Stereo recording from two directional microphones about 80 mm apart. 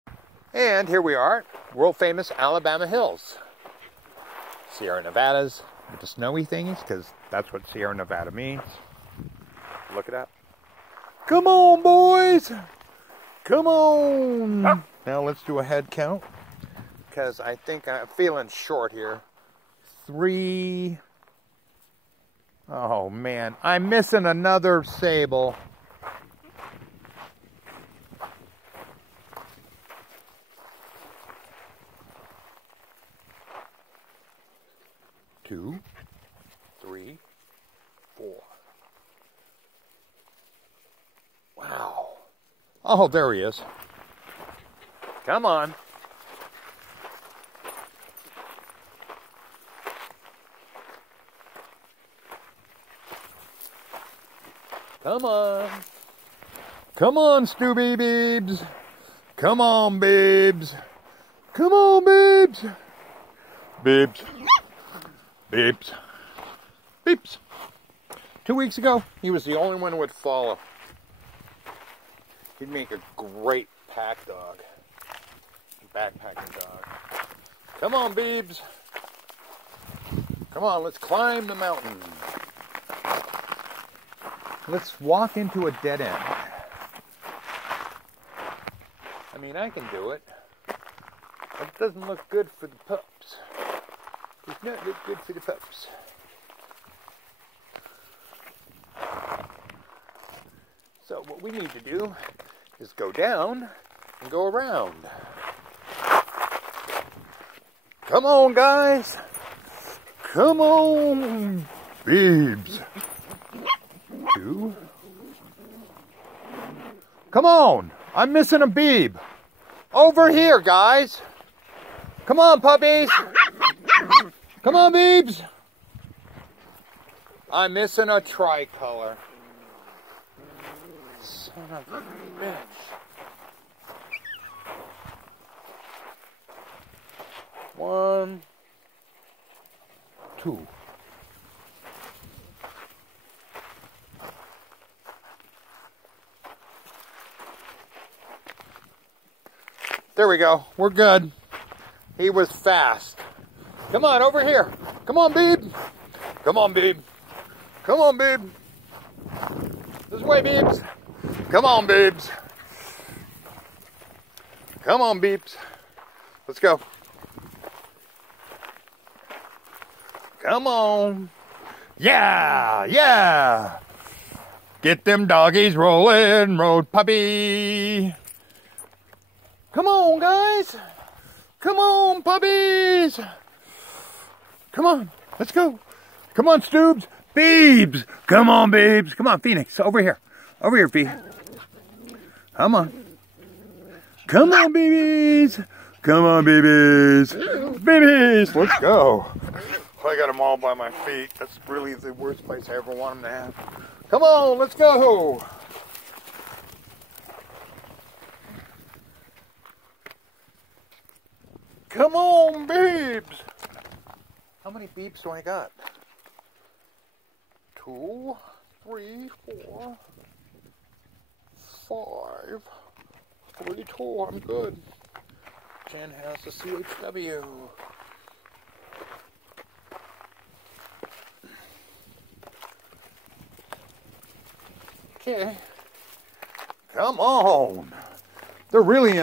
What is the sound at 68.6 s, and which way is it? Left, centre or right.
Speech, right.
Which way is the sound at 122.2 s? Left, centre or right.
Right.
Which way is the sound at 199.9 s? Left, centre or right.
Centre.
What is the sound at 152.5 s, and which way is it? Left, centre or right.
Speech, right.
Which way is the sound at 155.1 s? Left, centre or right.
Right.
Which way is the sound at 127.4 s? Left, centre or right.
Right.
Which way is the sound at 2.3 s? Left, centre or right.
Right.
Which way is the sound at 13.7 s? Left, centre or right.
Right.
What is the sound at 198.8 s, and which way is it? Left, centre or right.
Speech, left.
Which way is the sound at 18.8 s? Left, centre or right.
Right.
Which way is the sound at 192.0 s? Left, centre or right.
Right.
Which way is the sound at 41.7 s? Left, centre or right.
Right.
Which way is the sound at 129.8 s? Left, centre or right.
Right.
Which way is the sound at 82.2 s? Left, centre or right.
Right.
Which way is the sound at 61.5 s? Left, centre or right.
Right.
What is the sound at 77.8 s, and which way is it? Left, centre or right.
Speech, right.